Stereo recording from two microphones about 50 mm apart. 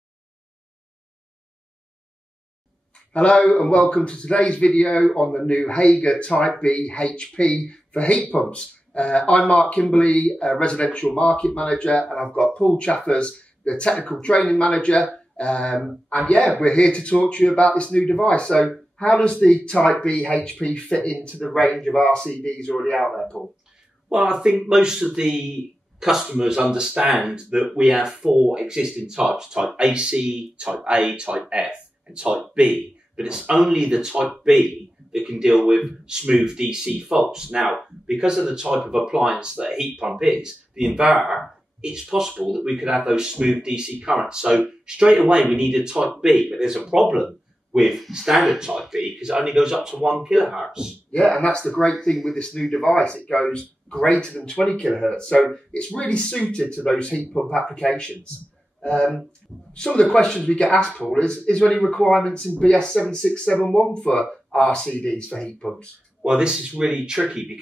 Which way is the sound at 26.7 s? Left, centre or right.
Centre.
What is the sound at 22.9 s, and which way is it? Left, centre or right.
Speech, centre.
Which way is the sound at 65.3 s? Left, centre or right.
Centre.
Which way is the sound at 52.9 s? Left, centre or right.
Left.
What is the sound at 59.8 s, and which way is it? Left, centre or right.
Speech, centre.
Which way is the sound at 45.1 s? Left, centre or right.
Centre.